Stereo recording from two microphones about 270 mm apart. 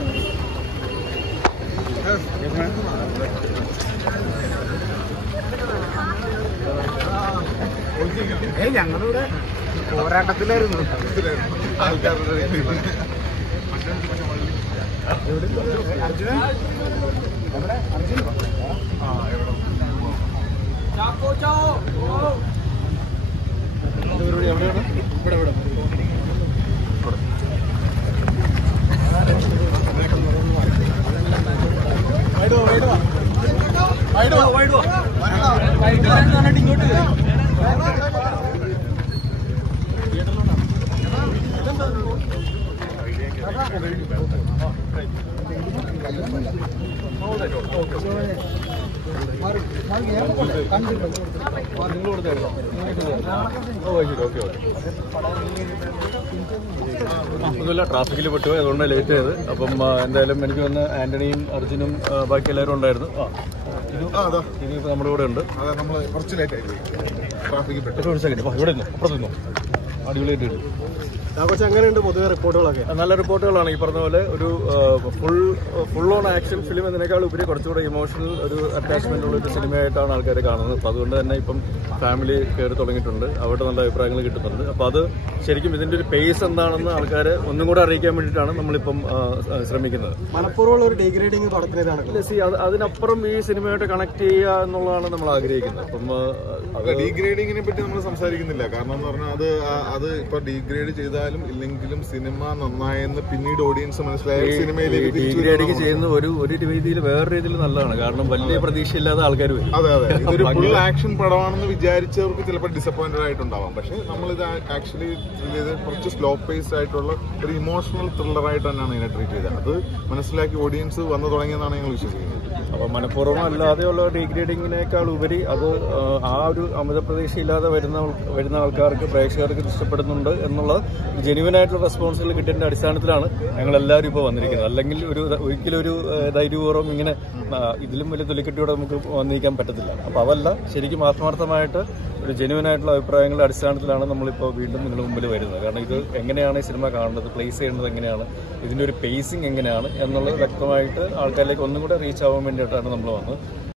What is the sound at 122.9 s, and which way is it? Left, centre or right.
Speech, centre.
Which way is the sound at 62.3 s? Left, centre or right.
Centre.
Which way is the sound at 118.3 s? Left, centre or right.
Centre.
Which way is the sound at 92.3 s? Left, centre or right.
Centre.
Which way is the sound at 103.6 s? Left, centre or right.
Centre.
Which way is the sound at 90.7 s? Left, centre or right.
Right.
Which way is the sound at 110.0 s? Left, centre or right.
Centre.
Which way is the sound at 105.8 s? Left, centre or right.
Centre.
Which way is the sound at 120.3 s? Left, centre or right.
Centre.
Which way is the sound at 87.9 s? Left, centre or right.
Centre.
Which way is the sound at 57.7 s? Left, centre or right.
Centre.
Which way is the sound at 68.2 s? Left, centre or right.
Centre.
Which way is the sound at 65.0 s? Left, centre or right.
Centre.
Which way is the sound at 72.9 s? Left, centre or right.
Centre.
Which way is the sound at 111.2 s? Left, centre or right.
Centre.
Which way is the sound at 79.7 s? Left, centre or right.
Centre.